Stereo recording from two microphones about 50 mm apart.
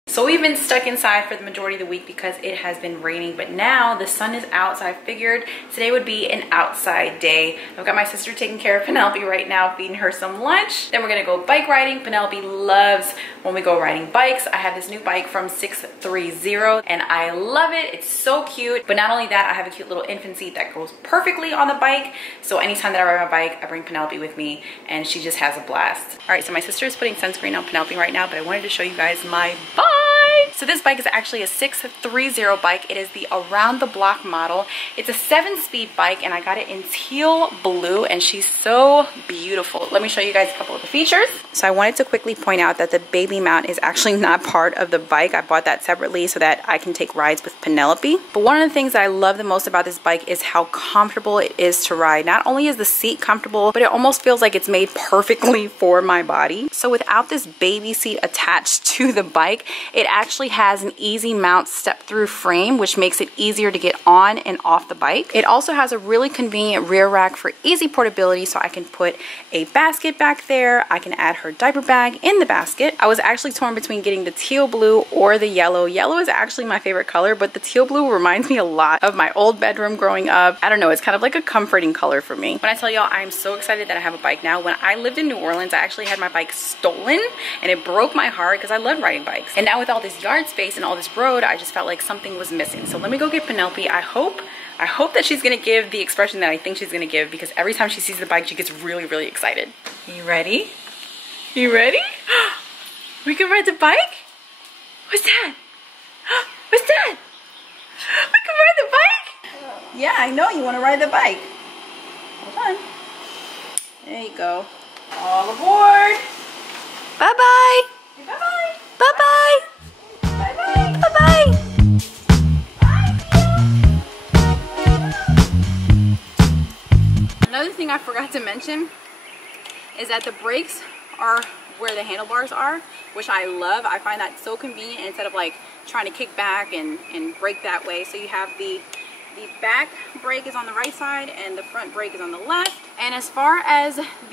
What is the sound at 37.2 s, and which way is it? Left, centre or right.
Speech, right.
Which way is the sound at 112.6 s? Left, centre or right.
Centre.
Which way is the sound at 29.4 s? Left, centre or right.
Centre.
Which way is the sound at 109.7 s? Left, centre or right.
Centre.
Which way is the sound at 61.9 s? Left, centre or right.
Centre.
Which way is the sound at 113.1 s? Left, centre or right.
Centre.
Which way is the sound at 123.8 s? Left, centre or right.
Centre.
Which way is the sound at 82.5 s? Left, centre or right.
Centre.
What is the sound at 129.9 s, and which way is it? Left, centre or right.
Speech, centre.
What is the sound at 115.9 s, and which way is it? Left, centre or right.
Speech, centre.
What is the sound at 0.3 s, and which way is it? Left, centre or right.
A woman's voice, centre.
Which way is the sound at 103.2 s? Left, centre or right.
Centre.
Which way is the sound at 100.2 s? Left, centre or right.
Centre.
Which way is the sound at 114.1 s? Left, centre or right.
Left.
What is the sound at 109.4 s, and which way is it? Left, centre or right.
Hiccup, centre.